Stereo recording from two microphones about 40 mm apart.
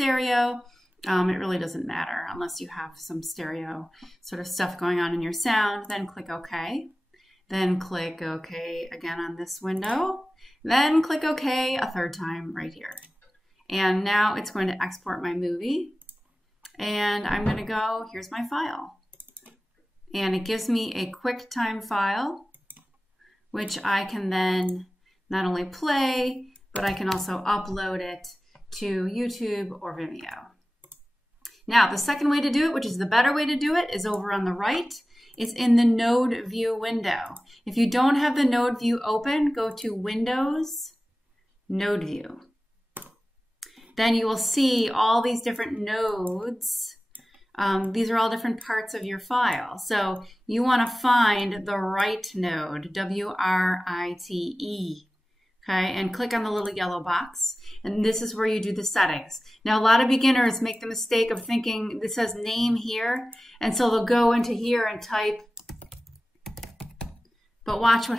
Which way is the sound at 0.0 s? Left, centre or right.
Centre.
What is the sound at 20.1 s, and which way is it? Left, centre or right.
Speech, centre.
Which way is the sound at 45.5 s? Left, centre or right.
Centre.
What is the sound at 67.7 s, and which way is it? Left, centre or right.
A woman's voice, centre.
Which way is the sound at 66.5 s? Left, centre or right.
Centre.